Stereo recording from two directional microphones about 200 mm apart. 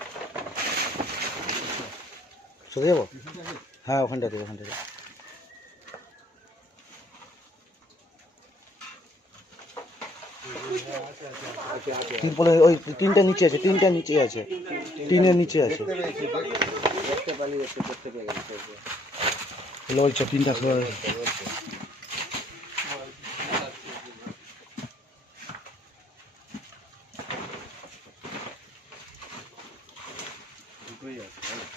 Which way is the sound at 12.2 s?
20° left (ahead or behind).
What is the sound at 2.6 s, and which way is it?
Speech, 15° left (ahead or behind).